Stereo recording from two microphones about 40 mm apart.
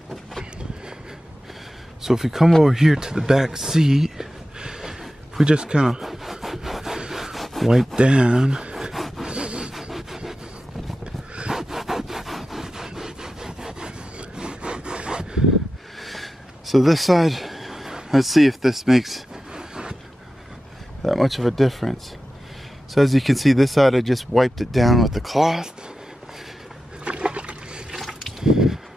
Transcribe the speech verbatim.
So if we come over here to the back seat, if we just kind of wipe down, so this side, let's see if this makes that much of a difference. So as you can see, this side I just wiped it down with the cloth.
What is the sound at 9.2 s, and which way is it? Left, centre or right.
Sawing, right.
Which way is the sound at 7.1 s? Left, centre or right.
Centre.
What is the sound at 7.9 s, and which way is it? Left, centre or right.
Speech, right.